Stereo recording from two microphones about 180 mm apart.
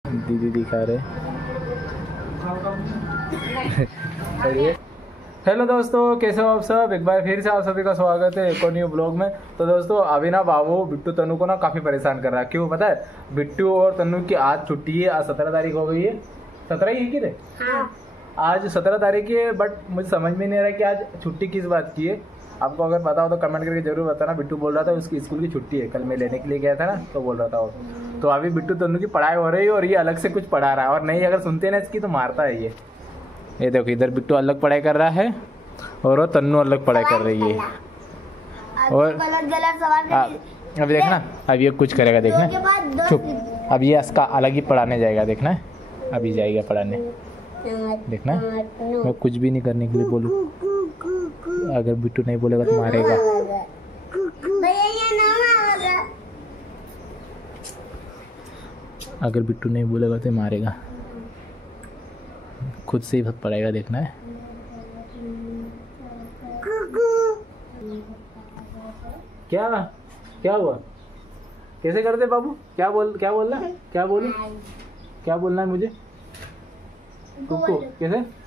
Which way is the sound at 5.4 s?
5° right (ahead or behind).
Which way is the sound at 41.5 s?
40° left (ahead or behind).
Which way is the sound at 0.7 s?
5° left (ahead or behind).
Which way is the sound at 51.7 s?
5° left (ahead or behind).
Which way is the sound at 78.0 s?
20° right (ahead or behind).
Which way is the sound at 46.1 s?
10° right (ahead or behind).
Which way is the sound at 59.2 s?
5° left (ahead or behind).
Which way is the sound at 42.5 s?
20° right (ahead or behind).